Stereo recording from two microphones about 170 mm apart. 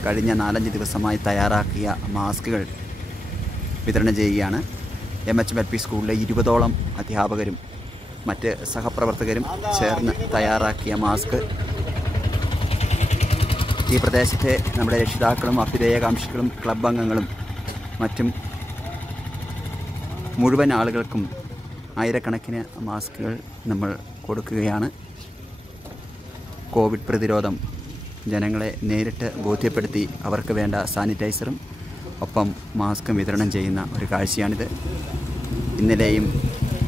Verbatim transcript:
കഴിഞ്ഞ നാലഞ്ച് ദിവസമായി തയ്യാറാക്കിയ മാസ്കുകൾ വിതരണം ചെയ്യുകയാണ്. M H M L P സ്കൂളിലെ ഇരുപതോളം അധ്യാപകരും മറ്റ് സഹപ്രവർത്തകരും ചേർന്ന് തയ്യാറാക്കിയ മാസ്ക് ഈ പ്രദേശത്തെ നമ്മുടെ രക്ഷിതാക്കളും അഭ്യുദയകാംക്ഷികളും ക്ലബ് അംഗങ്ങളും മറ്റും മുഴുവൻ ആളുകൾക്കും ആയിരക്കണക്കിന് മാസ്കുകൾ നമ്മൾ കൊടുക്കുകയാണ്. കോവിഡ് പ്രതിരോധം ജനങ്ങളെ നേരിട്ട് ബോധ്യപ്പെടുത്തി അവർക്ക് വേണ്ട സാനിറ്റൈസറും ഒപ്പം മാസ്കും വിതരണം ചെയ്യുന്ന ഒരു കാഴ്ചയാണിത്. ഇന്നലെയും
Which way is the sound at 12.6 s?
40° left (ahead or behind).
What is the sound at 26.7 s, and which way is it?
Speech, 5° right (ahead or behind).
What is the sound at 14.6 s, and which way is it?
Speech, 15° left (ahead or behind).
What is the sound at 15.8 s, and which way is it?
Speech, 5° right (ahead or behind).